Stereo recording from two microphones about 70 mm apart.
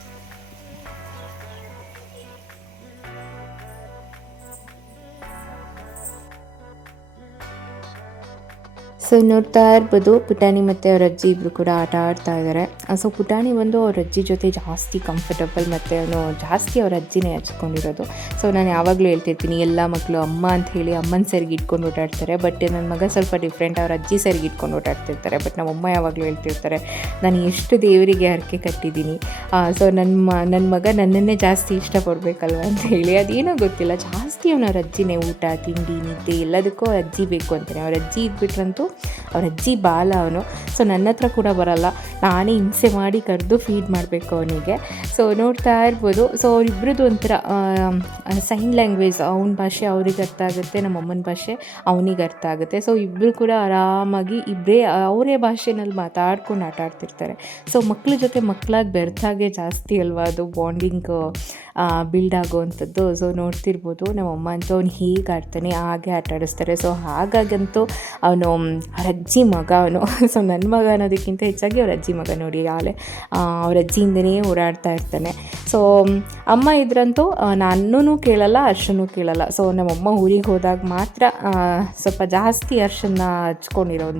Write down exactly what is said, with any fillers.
So ನೋಡ್ತಾ ಇರ್ಬೋದು ಪುಟಾಣಿ ಮತ್ತು ಅವ್ರ ಅಜ್ಜಿ ಇಬ್ಬರು ಕೂಡ ಆಟ ಆಡ್ತಾ ಇದ್ದಾರೆ. ಸೊ ಪುಟಾಣಿ ಬಂದು ಅವ್ರ ಅಜ್ಜಿ ಜೊತೆ ಜಾಸ್ತಿ ಕಂಫರ್ಟಬಲ್ ಮತ್ತು ಅವನು ಜಾಸ್ತಿ ಅವ್ರ ಅಜ್ಜಿನೇ ಹಚ್ಕೊಂಡಿರೋದು. ಸೊ ನಾನು ಯಾವಾಗಲೂ ಹೇಳ್ತಿರ್ತೀನಿ ಎಲ್ಲ ಮಕ್ಕಳು ಅಮ್ಮ ಅಂತ ಹೇಳಿ ಅಮ್ಮನ ಸರಿಗೆ ಇಟ್ಕೊಂಡು ಓಟಾಡ್ತಾರೆ. ಬಟ್ ನನ್ನ ಮಗ ಸ್ವಲ್ಪ ಡಿಫ್ರೆಂಟ್, ಅವ್ರ ಅಜ್ಜಿ ಸರಿಗೆ ಇಟ್ಕೊಂಡು ಓಟಾಡ್ತಿರ್ತಾರೆ. ಬಟ್ ನಮ್ಮಮ್ಮ ಯಾವಾಗಲೂ ಹೇಳ್ತಿರ್ತಾರೆ ನಾನು ಎಷ್ಟು ದೇವರಿಗೆ ಹರಕೆ ಕಟ್ಟಿದ್ದೀನಿ, ಸೊ ನನ್ನ ನನ್ನ ಮಗ ನನ್ನನ್ನೇ ಜಾಸ್ತಿ ಇಷ್ಟಪಡಬೇಕಲ್ವ ಅಂತ ಹೇಳಿ. ಅದೇನೋ ಗೊತ್ತಿಲ್ಲ, ಜಾಸ್ತಿ ಅವನ ಅವ್ರ ಅಜ್ಜಿನೇ ಊಟ ತಿಂಡಿ ನಿದ್ದೆ ಎಲ್ಲದಕ್ಕೂ ಅವ್ರ ಅಜ್ಜಿ ಬೇಕು ಅಂತಾನೆ. ಅವ್ರ ಅಜ್ಜಿ ಇದ್ಬಿಟ್ರಂತೂ ಅವ್ರ ಅಜ್ಜಿ ಬಾಲ ಅವನು. ಸೊ ನನ್ನ ಹತ್ರ ಕೂಡ ಬರಲ್ಲ, ನಾನೇ ಹಿಂಸೆ ಮಾಡಿ ಕರೆದು ಫೀಡ್ ಮಾಡಬೇಕು ಅವನಿಗೆ. ಸೊ ನೋಡ್ತಾ ಇರ್ಬೋದು. ಸೊ ಅವರಿಬ್ರದ್ದು ಒಂಥರ ಸೈನ್ ಲ್ಯಾಂಗ್ವೇಜ್, ಅವನ ಭಾಷೆ ಅವ್ರಿಗೆ ಅರ್ಥ ಆಗುತ್ತೆ, ನಮ್ಮ ಅಮ್ಮನ ಭಾಷೆ ಅವನಿಗೆ ಅರ್ಥ ಆಗುತ್ತೆ. ಸೊ ಇಬ್ಬರು ಕೂಡ ಆರಾಮಾಗಿ ಇಬ್ಬರೇ ಅವರೇ ಭಾಷೆನಲ್ಲಿ ಮಾತಾಡ್ಕೊಂಡು ಆಟ ಆಡ್ತಿರ್ತಾರೆ. ಸೊ ಮಕ್ಕಳ ಜೊತೆ ಮಕ್ಕಳಾಗಿ ಬೆರ್ತಾಗೆ ಜಾಸ್ತಿ ಅಲ್ವಾ ಅದು ಬಾಂಡಿಂಗ್ ಬಿಲ್ಡ್ ಆಗೋವಂಥದ್ದು. ಸೊ ನೋಡ್ತಿರ್ಬೋದು ನಮ್ಮಮ್ಮ ಅಂತೂ ಅವ್ನು ಹೇಗೆ ಆಡ್ತಾನೆ ಹಾಗೆ ಆಟ ಆಡಿಸ್ತಾರೆ. ಸೊ ಹಾಗಾಗಂತೂ ಅವನು ಅವ್ರ ಅಜ್ಜಿ ಮಗ ಅವನು. ಸೊ ನನ್ನ ಮಗ ಅನ್ನೋದಕ್ಕಿಂತ ಹೆಚ್ಚಾಗಿ ಅವ್ರ ಅಜ್ಜಿ ಮಗ ನೋಡಿ, ಆಲೆ ಅವ್ರ ಅಜ್ಜಿಯಿಂದನೇ ಓಡಾಡ್ತಾ ಇರ್ತಾನೆ. ಸೊ ಅಮ್ಮ ಇದ್ರಂತೂ ನನ್ನೂ ಕೇಳಲ್ಲ ಹರ್ಷನೂ ಕೇಳಲ್ಲ. ಸೊ ನಮ್ಮಮ್ಮ ಊರಿಗೆ ಹೋದಾಗ ಮಾತ್ರ ಸ್ವಲ್ಪ ಜಾಸ್ತಿ ಹರ್ಷನ್ನ ಹಚ್ಕೊಂಡಿರೋ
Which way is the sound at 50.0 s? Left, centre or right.
Centre.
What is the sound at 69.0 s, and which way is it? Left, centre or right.
A woman's voice, right.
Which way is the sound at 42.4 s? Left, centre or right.
Right.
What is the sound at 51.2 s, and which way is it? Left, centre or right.
Speech, right.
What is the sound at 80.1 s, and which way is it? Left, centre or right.
Speech, right.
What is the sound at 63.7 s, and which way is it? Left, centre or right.
A woman's voice, right.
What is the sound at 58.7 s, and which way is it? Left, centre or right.
Speech, right.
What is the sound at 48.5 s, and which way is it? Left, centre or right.
Speech, right.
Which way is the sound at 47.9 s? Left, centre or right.
Centre.